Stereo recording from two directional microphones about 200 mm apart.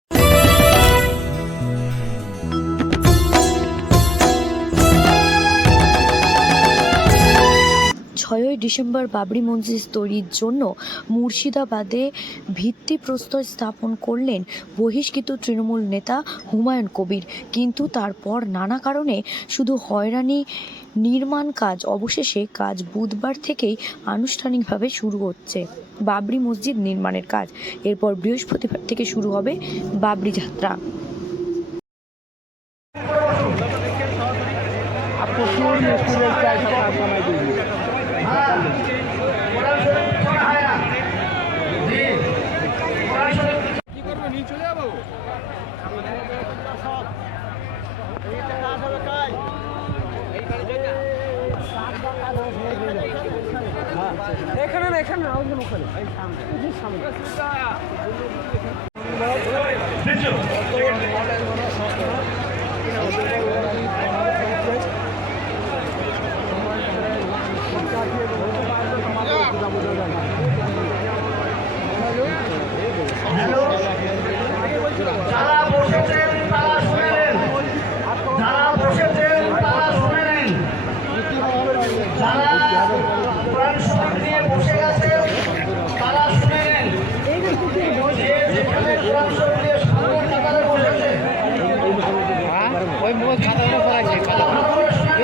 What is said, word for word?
ছয়ই ডিসেম্বর বাবরি মসজিদ তৈরির জন্য মুর্শিদাবাদে ভিত্তিপ্রস্তর স্থাপন করলেন বহিষ্কৃত তৃণমূল নেতা হুমায়ুন কবির। কিন্তু তারপর নানা কারণে শুধু হয়রানি নির্মাণ কাজ অবশেষে কাজ বুধবার থেকেই আনুষ্ঠানিকভাবে শুরু হচ্ছে বাবরি মসজিদ নির্মাণের কাজ। এরপর বৃহস্পতিবার থেকে শুরু হবে বাবরি যাত্রা। এখানে না এখানে ওখানে যারা বসেছেন তারা শুনে নেন, যারা বসেছেন তারা শুনে নেন, যারা কোরআন শরীফ নিয়ে বসে গেছেন তারা শুনে নেন। যে যেখানে কোরআন শরীফ নিয়ে সামনে কাতারে বসেছে ওই মোট খাতা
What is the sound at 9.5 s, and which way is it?
Speech, 25° left (ahead or behind).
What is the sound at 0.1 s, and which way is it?
Music, centre (ahead or behind).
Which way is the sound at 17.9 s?
20° left (ahead or behind).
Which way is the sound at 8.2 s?
15° left (ahead or behind).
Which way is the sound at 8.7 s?
15° left (ahead or behind).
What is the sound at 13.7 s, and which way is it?
Speech, 10° left (ahead or behind).